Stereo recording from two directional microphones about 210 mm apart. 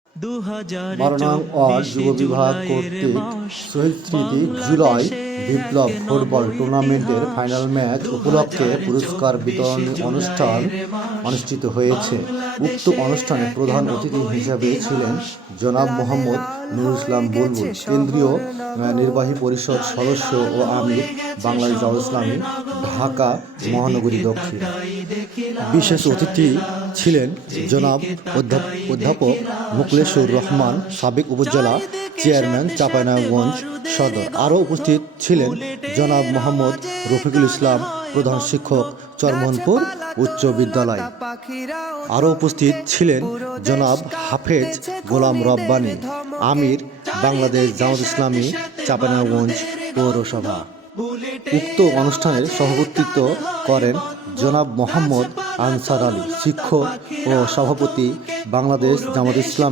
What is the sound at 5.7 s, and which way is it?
Speech, 25° right (ahead or behind).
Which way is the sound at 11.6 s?
25° right (ahead or behind).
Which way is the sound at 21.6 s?
30° right (ahead or behind).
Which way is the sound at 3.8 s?
20° right (ahead or behind).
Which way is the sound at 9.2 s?
20° right (ahead or behind).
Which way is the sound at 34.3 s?
40° right (ahead or behind).